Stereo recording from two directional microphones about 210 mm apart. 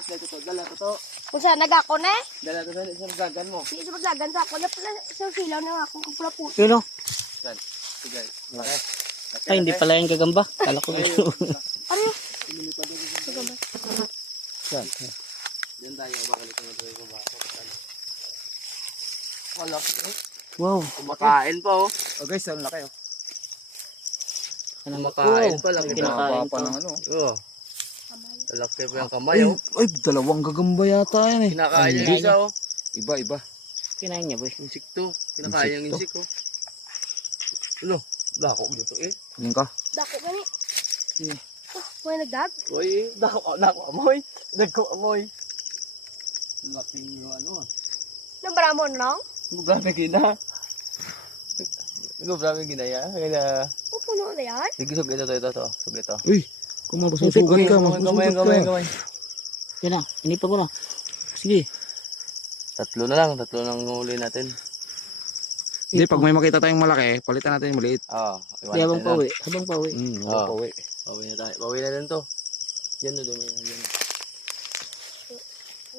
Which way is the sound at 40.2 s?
30° right (ahead or behind).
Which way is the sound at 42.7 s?
45° right (ahead or behind).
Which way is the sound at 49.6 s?
45° right (ahead or behind).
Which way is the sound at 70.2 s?
30° left (ahead or behind).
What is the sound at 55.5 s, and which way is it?
Speech, 15° right (ahead or behind).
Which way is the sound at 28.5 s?
40° right (ahead or behind).